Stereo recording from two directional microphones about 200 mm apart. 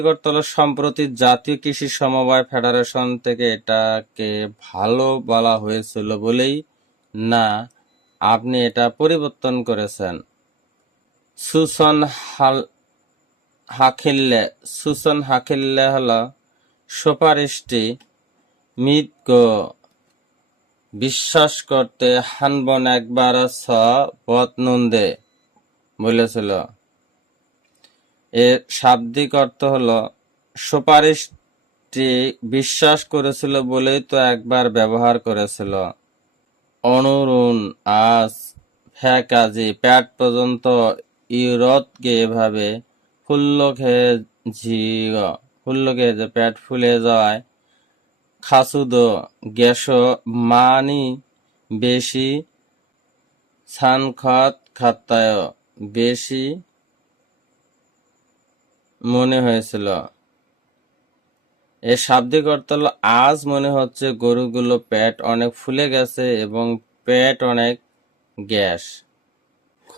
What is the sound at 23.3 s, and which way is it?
Speech, 35° right (ahead or behind).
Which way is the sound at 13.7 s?
35° right (ahead or behind).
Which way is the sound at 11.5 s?
40° right (ahead or behind).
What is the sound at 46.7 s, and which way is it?
Speech, 40° right (ahead or behind).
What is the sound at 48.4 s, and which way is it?
Speech, 40° right (ahead or behind).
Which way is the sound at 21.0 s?
25° right (ahead or behind).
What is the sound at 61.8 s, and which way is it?
Speech, 35° right (ahead or behind).